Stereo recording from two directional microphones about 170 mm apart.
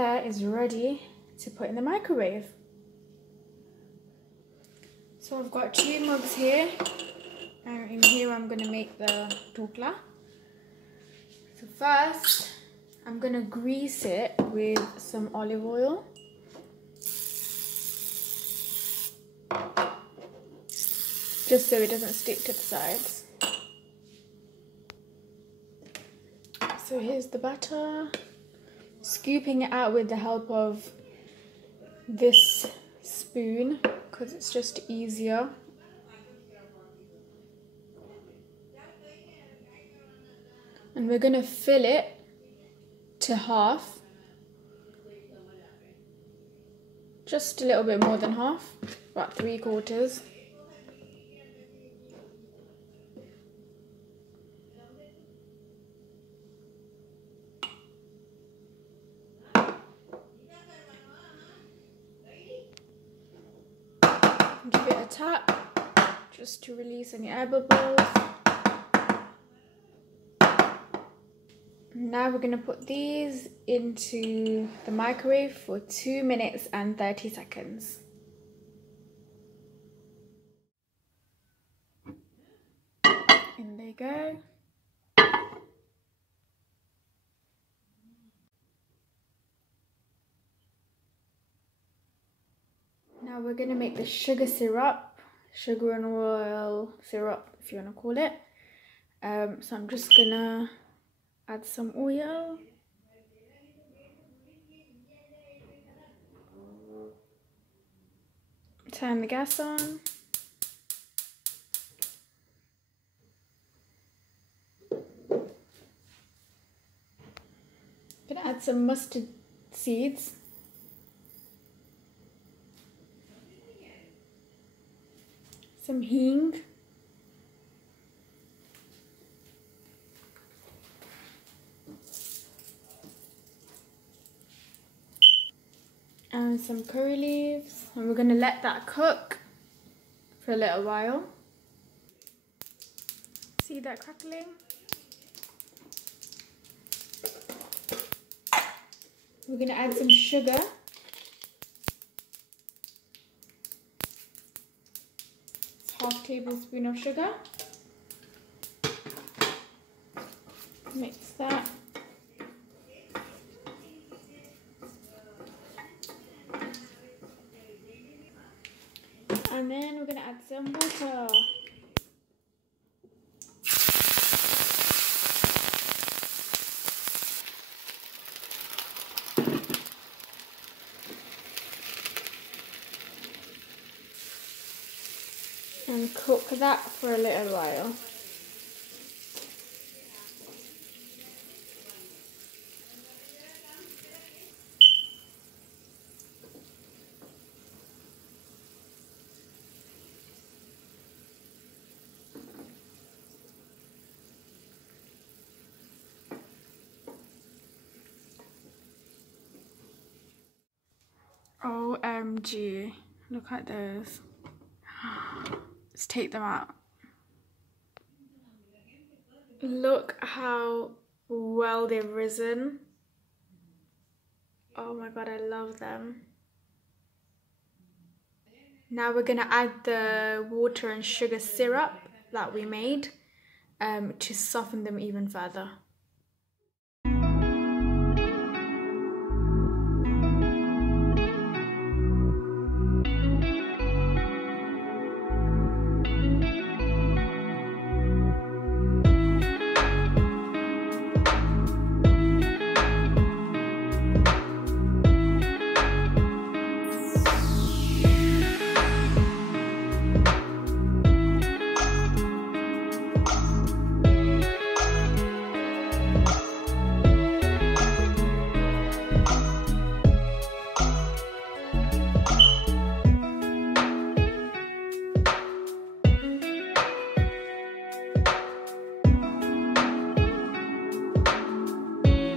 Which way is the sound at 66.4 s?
30° right (ahead or behind).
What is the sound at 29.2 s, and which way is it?
Speech, 10° right (ahead or behind).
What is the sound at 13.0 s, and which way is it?
A woman's voice, 10° right (ahead or behind).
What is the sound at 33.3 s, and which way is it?
Speech, 15° right (ahead or behind).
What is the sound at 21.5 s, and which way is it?
Speech, centre (ahead or behind).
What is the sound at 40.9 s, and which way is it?
A woman's voice, 25° right (ahead or behind).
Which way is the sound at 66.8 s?
15° right (ahead or behind).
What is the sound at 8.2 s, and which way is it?
Speech, 45° right (ahead or behind).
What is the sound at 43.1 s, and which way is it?
A woman's voice, 25° right (ahead or behind).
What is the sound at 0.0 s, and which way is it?
Speech, centre (ahead or behind).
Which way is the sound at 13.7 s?
5° left (ahead or behind).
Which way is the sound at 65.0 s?
25° right (ahead or behind).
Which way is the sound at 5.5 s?
50° right (ahead or behind).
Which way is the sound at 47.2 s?
20° right (ahead or behind).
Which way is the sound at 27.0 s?
5° right (ahead or behind).